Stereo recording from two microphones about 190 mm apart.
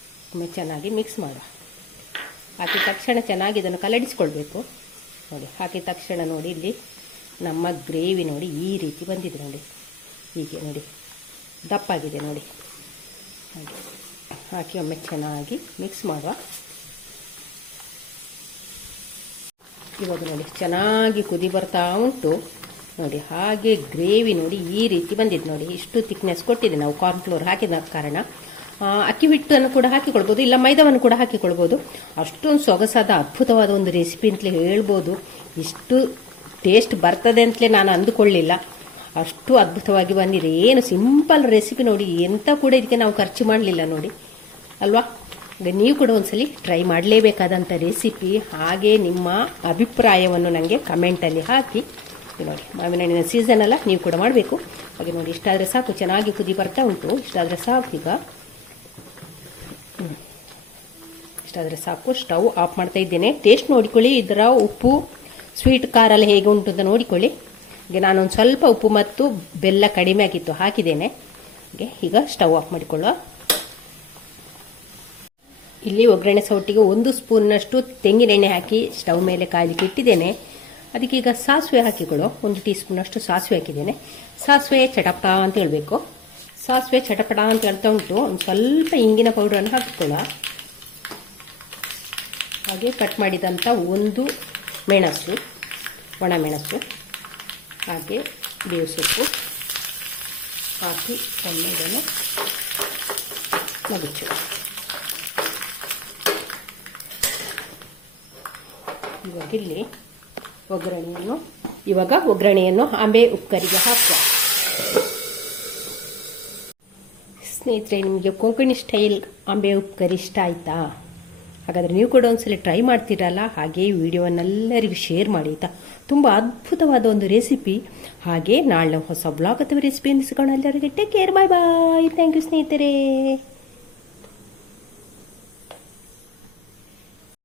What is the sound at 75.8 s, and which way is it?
A woman's voice, 35° left (ahead or behind).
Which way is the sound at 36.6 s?
45° left (ahead or behind).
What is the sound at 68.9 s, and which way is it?
A woman's voice, 45° left (ahead or behind).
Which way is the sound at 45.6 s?
25° left (ahead or behind).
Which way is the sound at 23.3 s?
50° left (ahead or behind).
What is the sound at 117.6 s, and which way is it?
A woman's voice, 50° left (ahead or behind).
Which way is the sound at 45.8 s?
45° left (ahead or behind).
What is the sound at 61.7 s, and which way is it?
Speech, 50° left (ahead or behind).